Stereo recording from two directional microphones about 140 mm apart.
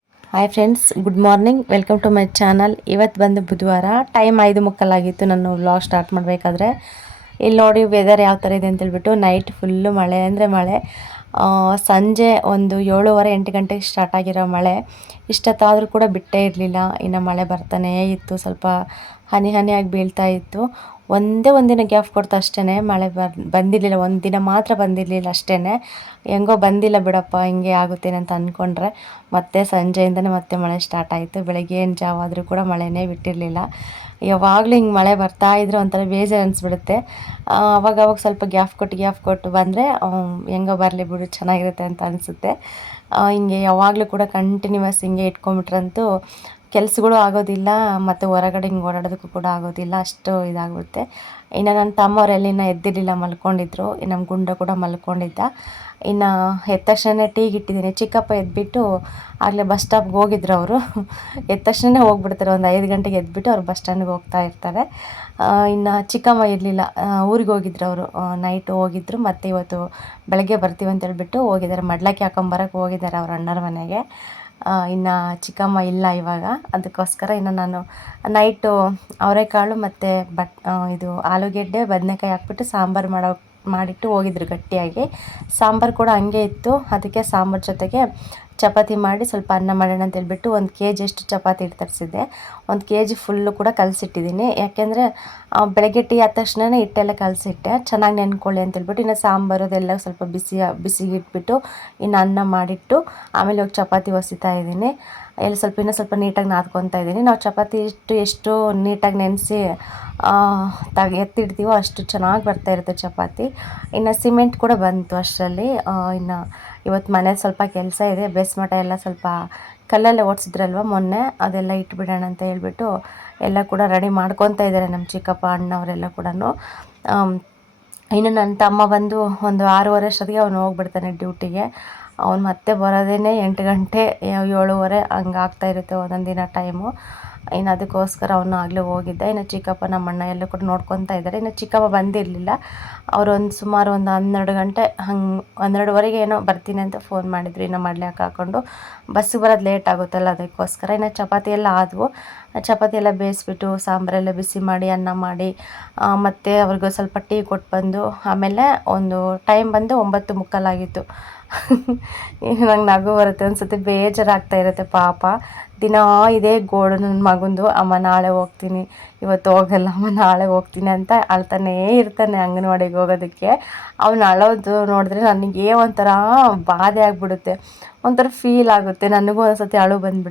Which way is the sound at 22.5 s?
45° right (ahead or behind).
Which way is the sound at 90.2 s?
30° right (ahead or behind).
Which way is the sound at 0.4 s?
50° right (ahead or behind).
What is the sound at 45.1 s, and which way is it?
A woman's voice, 30° right (ahead or behind).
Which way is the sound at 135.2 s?
15° right (ahead or behind).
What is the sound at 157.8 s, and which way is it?
Speech, 10° right (ahead or behind).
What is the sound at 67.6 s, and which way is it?
Speech, 25° right (ahead or behind).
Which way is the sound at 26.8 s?
50° right (ahead or behind).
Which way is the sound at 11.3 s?
45° right (ahead or behind).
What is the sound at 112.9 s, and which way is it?
A woman's voice, 20° right (ahead or behind).